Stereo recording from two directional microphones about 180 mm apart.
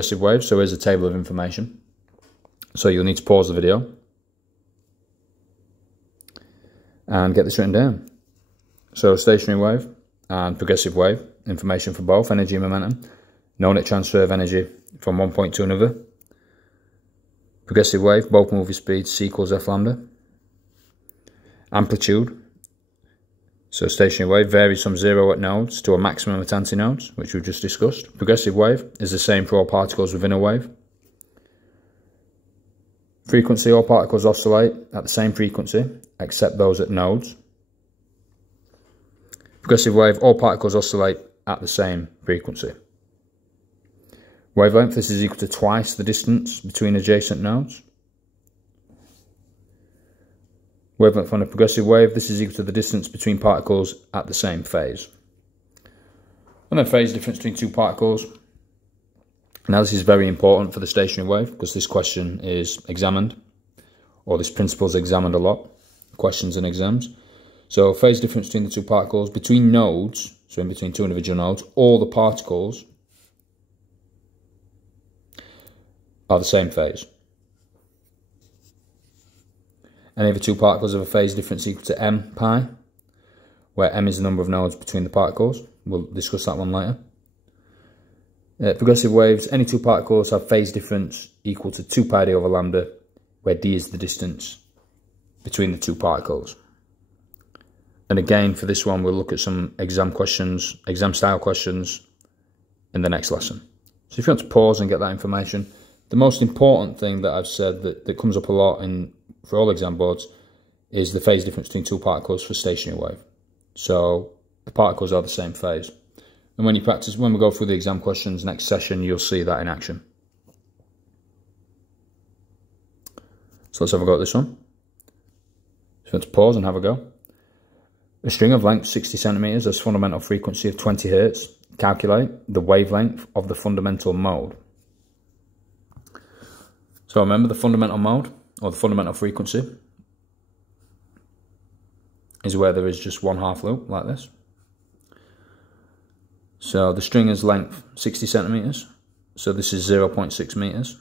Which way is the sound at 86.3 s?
20° right (ahead or behind).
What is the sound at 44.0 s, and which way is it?
Speech, 20° right (ahead or behind).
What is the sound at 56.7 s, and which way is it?
Speech, 5° right (ahead or behind).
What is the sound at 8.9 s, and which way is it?
Speech, 20° right (ahead or behind).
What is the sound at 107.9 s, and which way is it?
Speech, 25° right (ahead or behind).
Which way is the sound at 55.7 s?
20° right (ahead or behind).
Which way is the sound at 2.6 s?
10° right (ahead or behind).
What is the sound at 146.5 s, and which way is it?
Speech, 35° right (ahead or behind).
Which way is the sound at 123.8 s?
15° right (ahead or behind).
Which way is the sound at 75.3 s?
30° right (ahead or behind).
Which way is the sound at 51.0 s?
10° right (ahead or behind).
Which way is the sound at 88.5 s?
15° right (ahead or behind).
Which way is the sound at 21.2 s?
20° right (ahead or behind).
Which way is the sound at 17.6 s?
10° right (ahead or behind).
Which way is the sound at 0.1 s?
10° right (ahead or behind).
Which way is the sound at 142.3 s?
35° right (ahead or behind).